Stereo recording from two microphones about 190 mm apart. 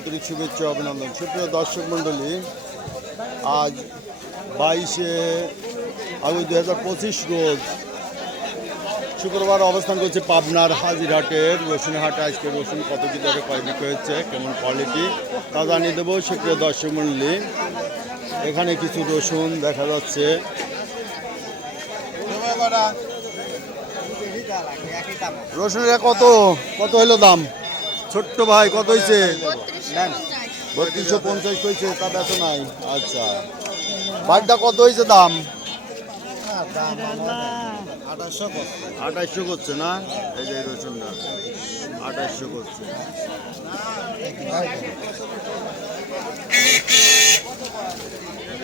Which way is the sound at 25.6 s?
20° right (ahead or behind).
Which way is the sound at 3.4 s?
25° right (ahead or behind).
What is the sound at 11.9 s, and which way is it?
Speech, 20° right (ahead or behind).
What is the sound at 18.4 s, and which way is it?
A man's voice, 25° right (ahead or behind).